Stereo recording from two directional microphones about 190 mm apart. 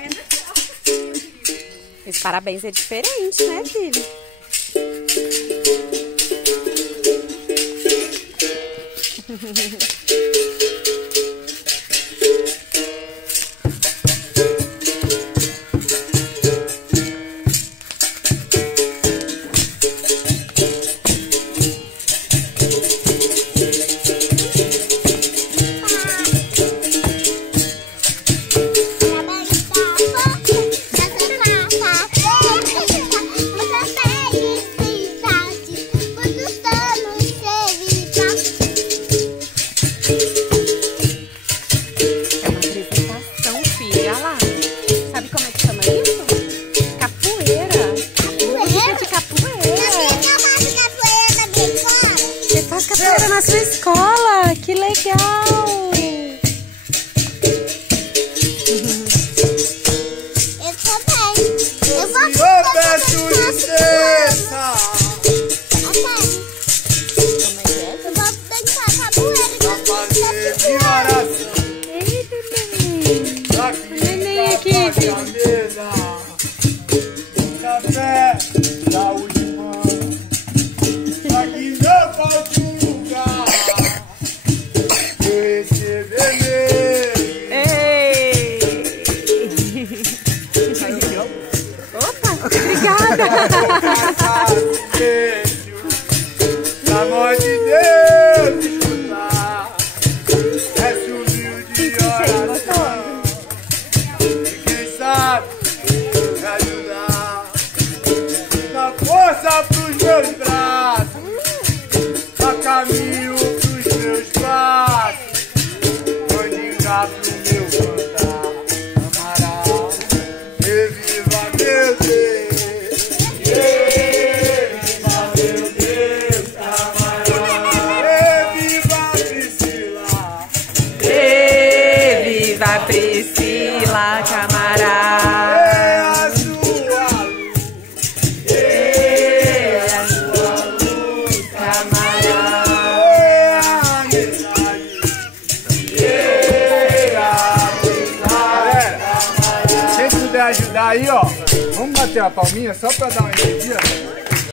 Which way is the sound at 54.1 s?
5° right (ahead or behind).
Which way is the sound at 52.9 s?
10° left (ahead or behind).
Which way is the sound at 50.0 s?
40° left (ahead or behind).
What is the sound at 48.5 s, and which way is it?
Music, 30° left (ahead or behind).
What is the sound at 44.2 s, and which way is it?
Music, centre (ahead or behind).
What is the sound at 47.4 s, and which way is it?
Music, 5° right (ahead or behind).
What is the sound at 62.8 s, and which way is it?
Music, 5° left (ahead or behind).